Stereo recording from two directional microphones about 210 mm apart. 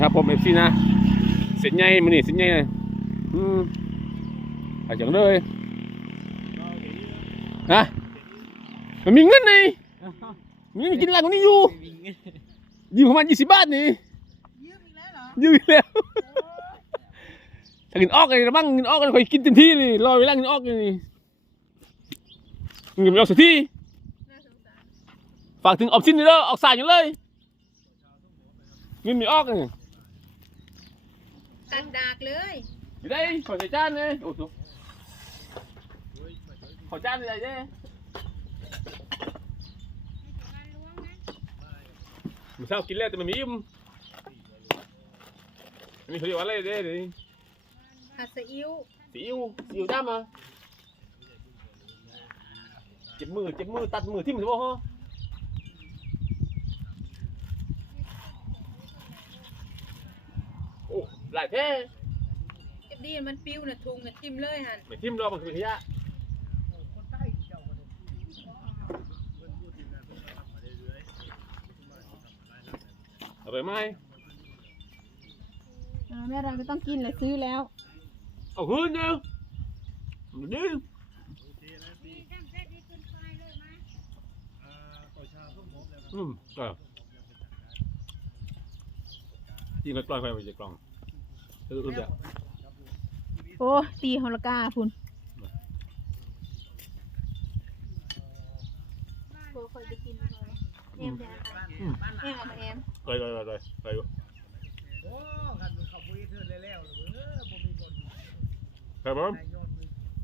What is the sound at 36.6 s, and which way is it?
Speech, 10° right (ahead or behind).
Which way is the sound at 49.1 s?
Centre (ahead or behind).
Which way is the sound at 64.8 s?
5° left (ahead or behind).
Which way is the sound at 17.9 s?
5° left (ahead or behind).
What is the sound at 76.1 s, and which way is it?
Speech, 15° right (ahead or behind).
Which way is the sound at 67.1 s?
50° right (ahead or behind).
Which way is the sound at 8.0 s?
20° right (ahead or behind).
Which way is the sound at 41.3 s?
10° right (ahead or behind).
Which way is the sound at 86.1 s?
10° left (ahead or behind).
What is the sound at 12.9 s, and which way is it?
A man's voice, 15° left (ahead or behind).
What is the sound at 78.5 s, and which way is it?
Speech, 5° left (ahead or behind).